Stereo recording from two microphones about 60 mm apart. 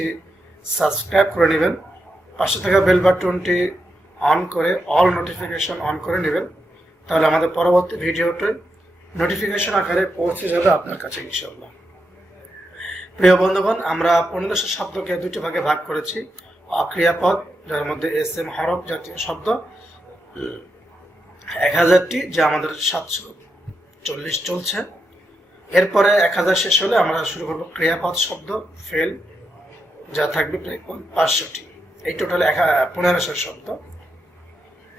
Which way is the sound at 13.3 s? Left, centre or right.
Centre.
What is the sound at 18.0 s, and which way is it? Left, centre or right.
Speech, centre.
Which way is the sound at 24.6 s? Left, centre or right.
Centre.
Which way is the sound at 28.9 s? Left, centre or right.
Centre.